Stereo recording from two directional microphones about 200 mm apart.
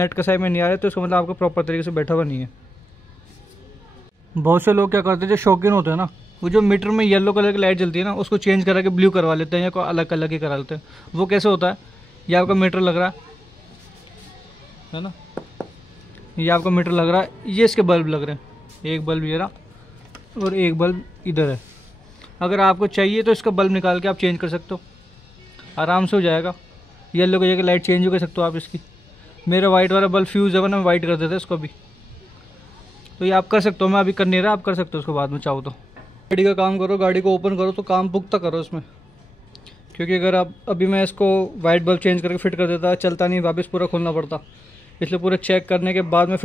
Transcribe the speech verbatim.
Net कसाई में नहीं आ रहे तो इसका मतलब आपको प्रॉपर तरीके से बैठा हुआ नहीं है। बहुत से लोग क्या करते हैं, जो शौकीन होते हैं ना, वो जो मीटर में येलो कलर की लाइट जलती है ना, उसको चेंज करा के ब्लू करवा लेते हैं या कोई अलग कलर की करा लेते हैं। वो कैसे होता है, ये आपका मीटर लग रहा है ना, ये आपका मीटर लग रहा है, ये इसके बल्ब लग रहे हैं, एक बल्ब ये रहा और एक बल्ब इधर है। अगर आपको चाहिए तो इसका बल्ब निकाल के आप चेंज कर सकते हो, आराम से हो जाएगा। येलो की जगह लाइट चेंज भी कर सकते हो आप इसकी। मेरा वाइट वाला बल्ब फ्यूज़ है, वरना मैं वाइट कर देता इसको भी। तो ये आप कर सकते हो, मैं अभी कर नहीं रहा, आप कर सकते हो उसको बाद में चाहो तो। गाड़ी का काम करो, गाड़ी को ओपन करो तो काम पुख्ता करो इसमें, क्योंकि अगर आप अभी मैं इसको वाइट बल्ब चेंज करके फिट कर देता, चलता नहीं, वापस पूरा खोलना पड़ता। इसलिए पूरा चेक करने के बाद में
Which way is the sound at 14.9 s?
25° left (ahead or behind).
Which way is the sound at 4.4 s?
10° right (ahead or behind).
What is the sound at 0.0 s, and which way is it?
Speech, 10° left (ahead or behind).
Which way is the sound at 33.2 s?
Centre (ahead or behind).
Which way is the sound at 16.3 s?
10° left (ahead or behind).